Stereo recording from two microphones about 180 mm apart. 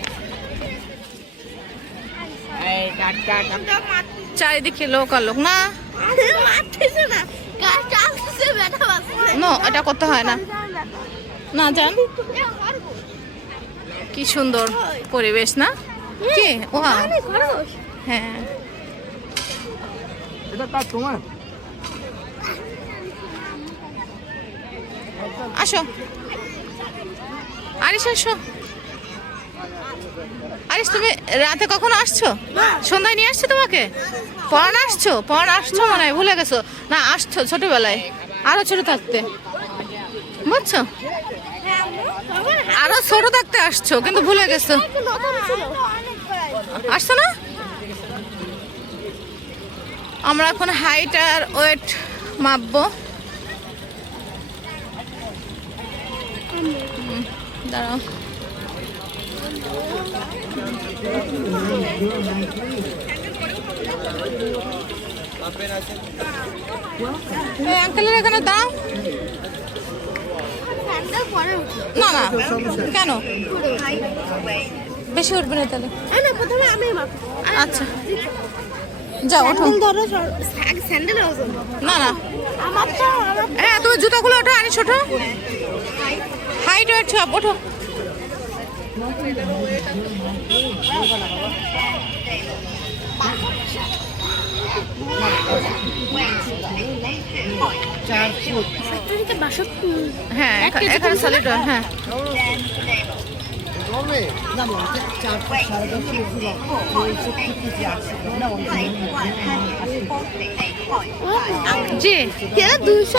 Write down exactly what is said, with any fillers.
চারিদিকে লোক আর লোক না, এটা করতে হয় না না জান। কি সুন্দর পরিবেশ না কি? ও হ্যাঁ আসো আরিশ, আসো আরিশ। তুমি রাতে কখন আসছো? সন্ধ্যায় নিয়ে আসছো তোমাকে? পড়ান আসছো? পড়ান আসছো মনে হয়, ভুলে গেছো না? আসছো ছোটবেলায়, আরো ছোট থাকতে, বুঝছো? আরো ছোট থাকতে আসছো কিন্তু ভুলে গেছো, আসছো না? আমরা এখন হাইট আর ওয়েট মাপবো। দাঁড়াও, আঙ্কেলের এখানে দাও না না, কেন বেশি উঠবে না তাহলে? আচ্ছা যাও ওঠো। না না হ্যাঁ, তুমি জুতাগুলো ওঠো, আনি ছোট হাইট ওয়েট সব ওঠো। হ্যাঁ এখানে সলিড হ্যাঁ জি দুইশো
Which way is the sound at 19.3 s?
60° left (ahead or behind).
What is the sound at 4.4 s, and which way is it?
A woman's voice, 5° left (ahead or behind).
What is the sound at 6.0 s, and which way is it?
A child's voice, 40° right (ahead or behind).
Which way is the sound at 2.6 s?
25° right (ahead or behind).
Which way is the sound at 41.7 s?
45° right (ahead or behind).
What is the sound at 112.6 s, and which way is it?
Speech, 20° left (ahead or behind).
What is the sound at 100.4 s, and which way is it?
Speech, 5° left (ahead or behind).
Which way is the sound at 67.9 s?
25° left (ahead or behind).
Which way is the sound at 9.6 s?
Centre (ahead or behind).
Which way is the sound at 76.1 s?
40° right (ahead or behind).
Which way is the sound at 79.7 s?
40° left (ahead or behind).